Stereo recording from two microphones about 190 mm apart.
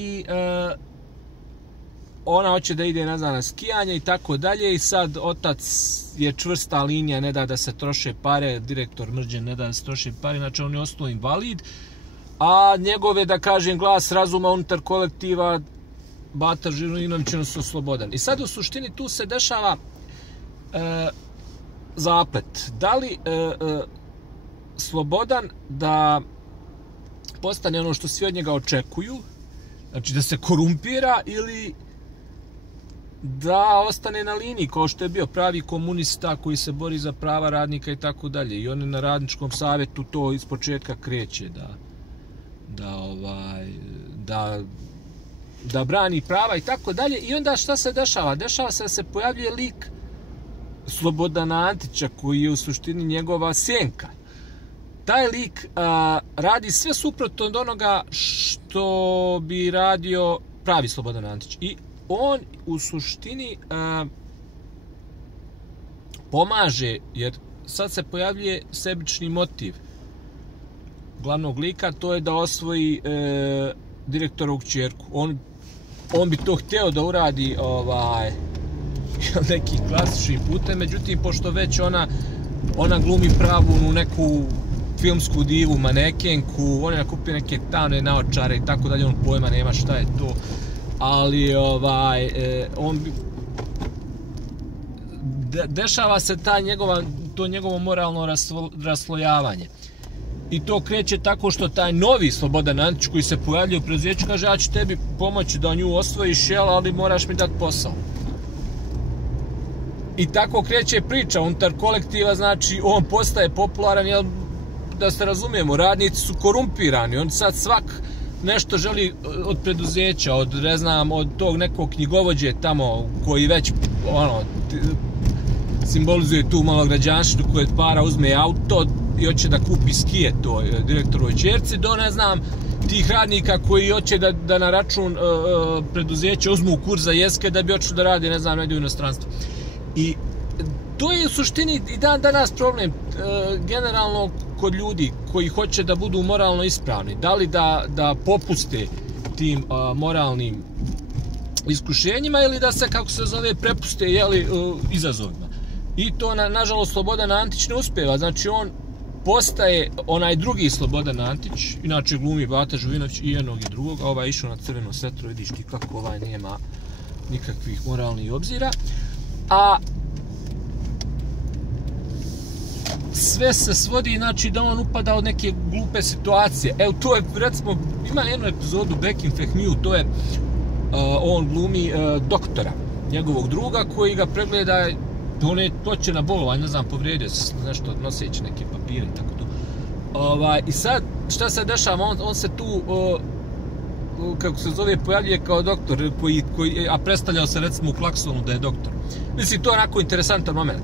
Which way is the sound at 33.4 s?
15° right (ahead or behind).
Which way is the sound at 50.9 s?
10° right (ahead or behind).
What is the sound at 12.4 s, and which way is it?
A man's voice, 20° right (ahead or behind).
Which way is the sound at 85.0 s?
20° right (ahead or behind).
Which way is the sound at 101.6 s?
25° right (ahead or behind).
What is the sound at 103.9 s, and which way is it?
Speech, 25° right (ahead or behind).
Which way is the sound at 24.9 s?
20° right (ahead or behind).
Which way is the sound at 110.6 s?
20° right (ahead or behind).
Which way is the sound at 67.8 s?
20° right (ahead or behind).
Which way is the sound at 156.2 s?
20° right (ahead or behind).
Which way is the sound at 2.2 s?
20° right (ahead or behind).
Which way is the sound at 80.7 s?
25° right (ahead or behind).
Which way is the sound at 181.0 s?
20° right (ahead or behind).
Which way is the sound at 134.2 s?
20° right (ahead or behind).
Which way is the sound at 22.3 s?
15° right (ahead or behind).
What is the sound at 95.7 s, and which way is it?
Speech, 25° right (ahead or behind).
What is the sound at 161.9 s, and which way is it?
Speech, 25° right (ahead or behind).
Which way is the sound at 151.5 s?
20° right (ahead or behind).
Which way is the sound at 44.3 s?
20° right (ahead or behind).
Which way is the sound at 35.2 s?
20° right (ahead or behind).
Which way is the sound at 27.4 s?
20° right (ahead or behind).